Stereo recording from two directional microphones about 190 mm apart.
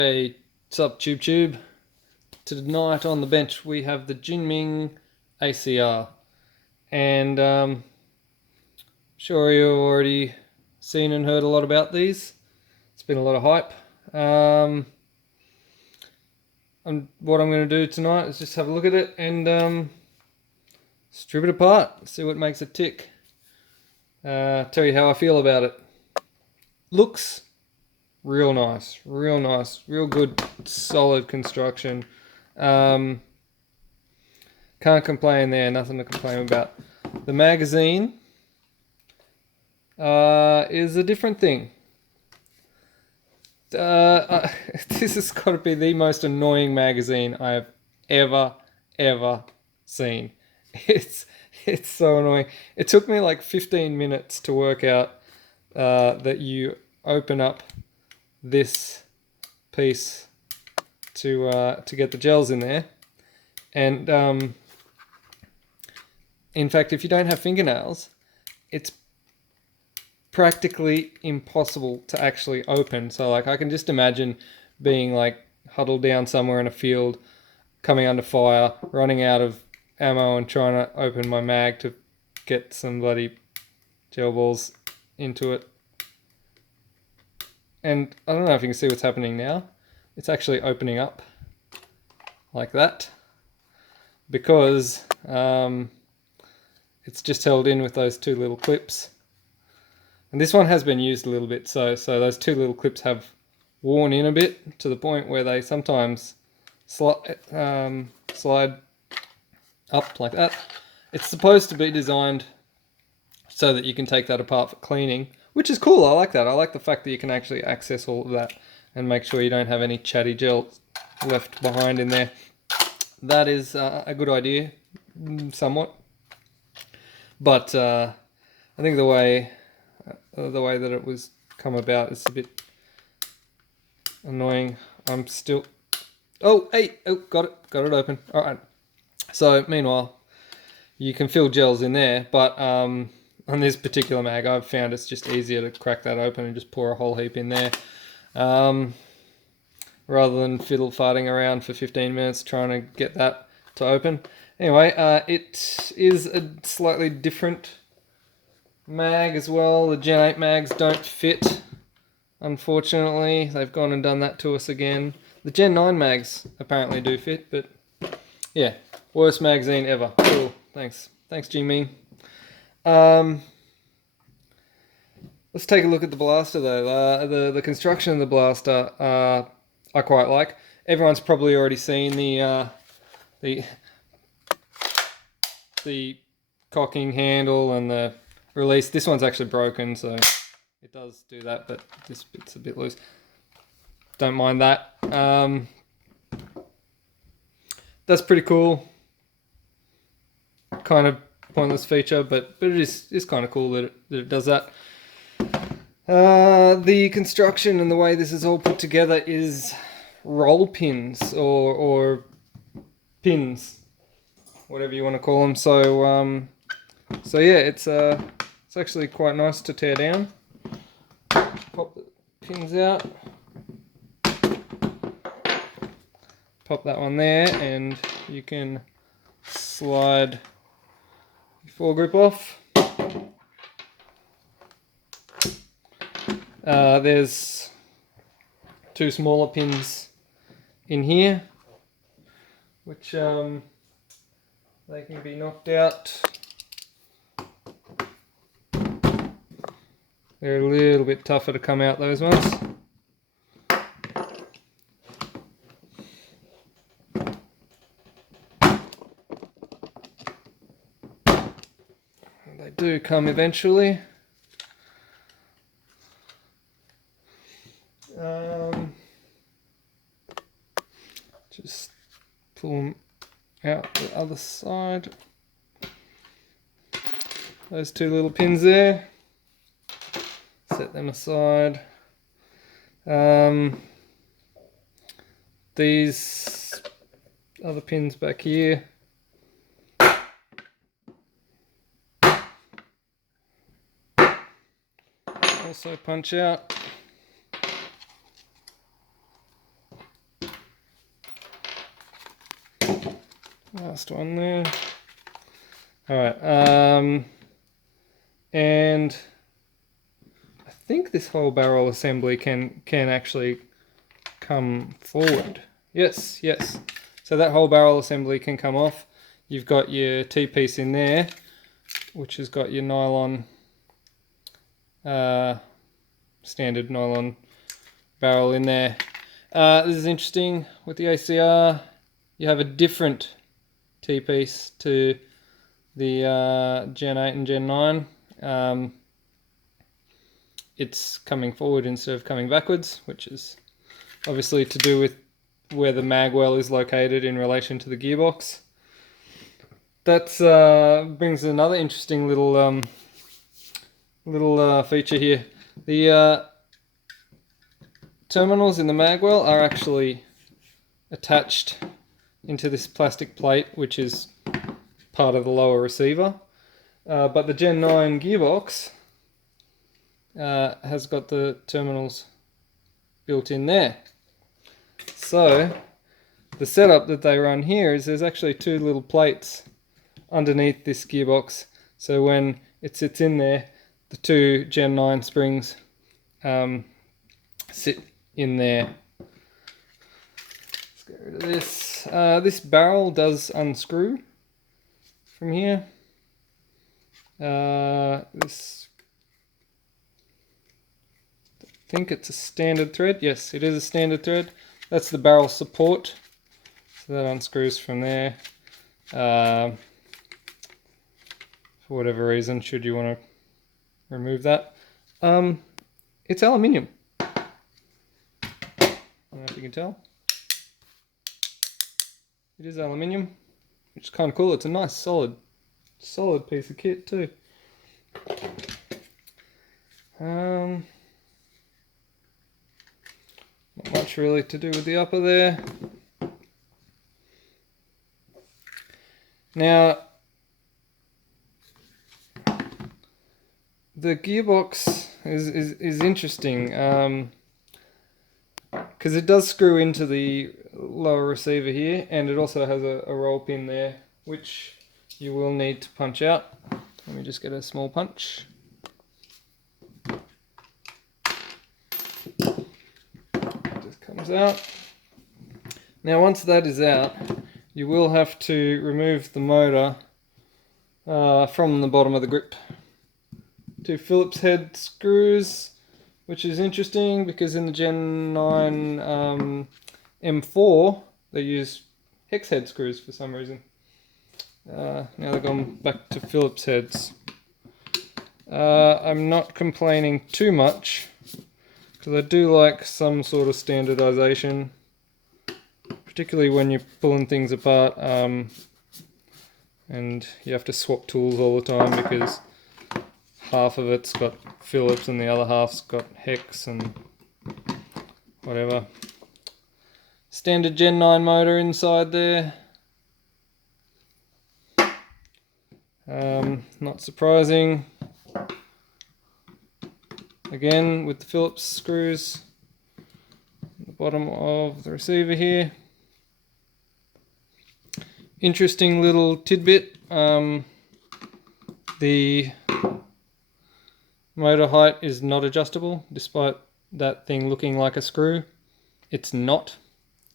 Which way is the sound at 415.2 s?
50° left (ahead or behind).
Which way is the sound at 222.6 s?
55° left (ahead or behind).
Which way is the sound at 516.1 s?
45° left (ahead or behind).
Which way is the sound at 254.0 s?
5° left (ahead or behind).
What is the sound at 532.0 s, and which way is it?
Speech, 40° left (ahead or behind).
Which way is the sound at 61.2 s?
40° left (ahead or behind).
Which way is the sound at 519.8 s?
10° left (ahead or behind).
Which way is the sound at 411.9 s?
35° left (ahead or behind).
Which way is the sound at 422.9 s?
40° left (ahead or behind).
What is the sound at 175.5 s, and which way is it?
Speech, 45° left (ahead or behind).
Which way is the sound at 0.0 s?
30° left (ahead or behind).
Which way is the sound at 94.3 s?
35° left (ahead or behind).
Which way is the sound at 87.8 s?
40° left (ahead or behind).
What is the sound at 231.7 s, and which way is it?
Speech, 40° left (ahead or behind).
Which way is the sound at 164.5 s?
45° left (ahead or behind).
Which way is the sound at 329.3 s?
35° left (ahead or behind).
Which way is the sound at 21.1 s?
40° left (ahead or behind).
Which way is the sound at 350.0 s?
50° left (ahead or behind).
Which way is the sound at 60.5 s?
10° left (ahead or behind).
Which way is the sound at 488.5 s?
45° left (ahead or behind).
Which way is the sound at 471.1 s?
45° left (ahead or behind).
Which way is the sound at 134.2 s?
35° left (ahead or behind).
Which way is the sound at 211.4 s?
55° left (ahead or behind).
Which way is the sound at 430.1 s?
45° left (ahead or behind).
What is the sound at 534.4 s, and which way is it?
Speech, 35° left (ahead or behind).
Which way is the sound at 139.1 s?
35° left (ahead or behind).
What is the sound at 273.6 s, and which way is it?
Computer keyboard, 50° left (ahead or behind).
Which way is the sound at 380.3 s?
45° left (ahead or behind).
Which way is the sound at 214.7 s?
55° left (ahead or behind).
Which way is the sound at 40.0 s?
40° left (ahead or behind).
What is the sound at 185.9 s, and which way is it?
Speech, 35° left (ahead or behind).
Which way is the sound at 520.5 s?
35° left (ahead or behind).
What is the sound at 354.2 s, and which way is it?
Speech, 45° left (ahead or behind).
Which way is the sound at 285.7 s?
50° left (ahead or behind).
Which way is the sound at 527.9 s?
45° left (ahead or behind).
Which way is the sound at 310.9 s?
55° left (ahead or behind).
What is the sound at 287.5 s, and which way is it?
Speech, 55° left (ahead or behind).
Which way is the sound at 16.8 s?
40° left (ahead or behind).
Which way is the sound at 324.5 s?
35° left (ahead or behind).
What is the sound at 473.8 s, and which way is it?
Speech, 45° left (ahead or behind).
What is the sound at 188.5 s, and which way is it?
Speech, 40° left (ahead or behind).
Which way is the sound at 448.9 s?
45° left (ahead or behind).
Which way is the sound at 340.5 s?
30° left (ahead or behind).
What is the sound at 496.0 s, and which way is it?
Speech, 50° left (ahead or behind).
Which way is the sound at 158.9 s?
45° left (ahead or behind).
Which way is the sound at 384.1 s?
40° left (ahead or behind).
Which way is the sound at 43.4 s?
40° left (ahead or behind).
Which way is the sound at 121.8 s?
40° left (ahead or behind).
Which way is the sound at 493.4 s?
50° left (ahead or behind).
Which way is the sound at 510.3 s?
35° left (ahead or behind).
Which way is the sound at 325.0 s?
35° left (ahead or behind).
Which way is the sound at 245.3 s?
55° left (ahead or behind).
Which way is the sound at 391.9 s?
45° left (ahead or behind).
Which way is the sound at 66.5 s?
35° left (ahead or behind).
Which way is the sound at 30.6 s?
35° left (ahead or behind).